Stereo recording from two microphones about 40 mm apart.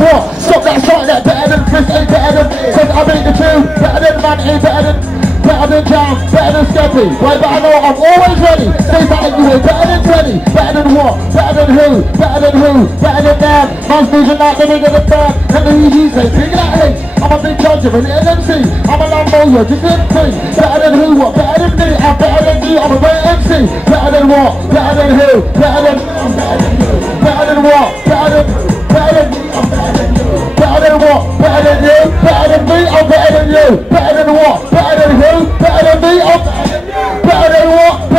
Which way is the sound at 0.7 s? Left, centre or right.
Right.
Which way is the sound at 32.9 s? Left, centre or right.
Centre.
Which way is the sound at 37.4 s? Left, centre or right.
Centre.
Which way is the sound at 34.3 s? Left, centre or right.
Centre.